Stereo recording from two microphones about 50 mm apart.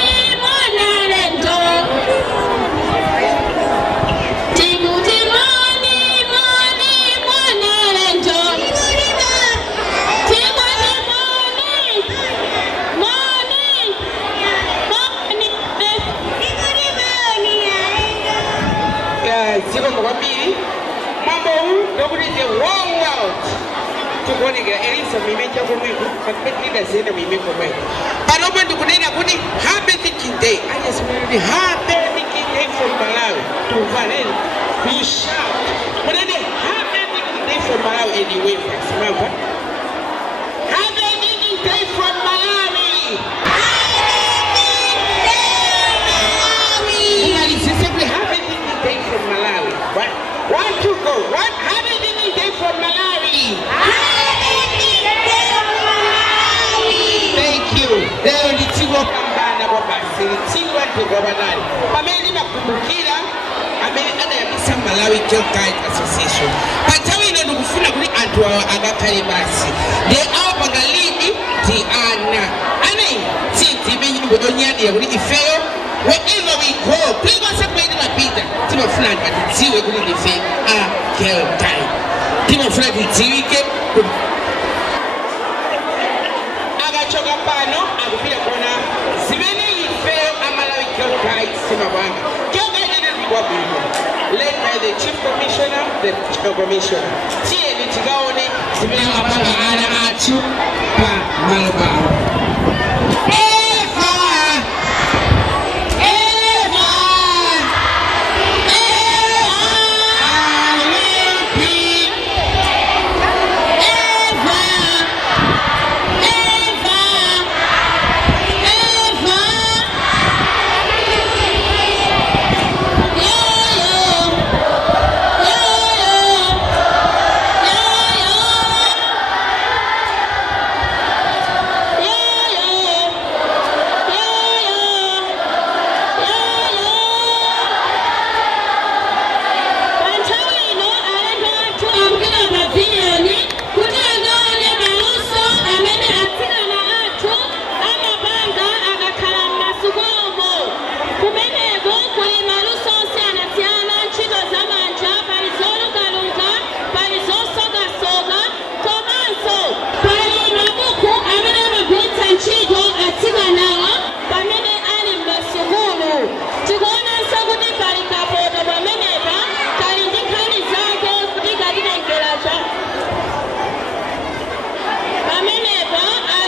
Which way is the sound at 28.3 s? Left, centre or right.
Centre.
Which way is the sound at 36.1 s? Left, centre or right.
Centre.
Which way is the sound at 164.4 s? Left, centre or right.
Left.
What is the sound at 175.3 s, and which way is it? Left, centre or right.
Chatter, left.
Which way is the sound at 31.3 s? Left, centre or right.
Centre.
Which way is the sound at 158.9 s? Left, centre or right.
Centre.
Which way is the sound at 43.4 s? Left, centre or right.
Centre.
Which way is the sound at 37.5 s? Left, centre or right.
Centre.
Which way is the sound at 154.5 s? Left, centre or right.
Centre.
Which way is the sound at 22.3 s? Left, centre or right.
Centre.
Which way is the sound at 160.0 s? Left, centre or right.
Centre.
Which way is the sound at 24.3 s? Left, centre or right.
Centre.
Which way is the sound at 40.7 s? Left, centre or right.
Centre.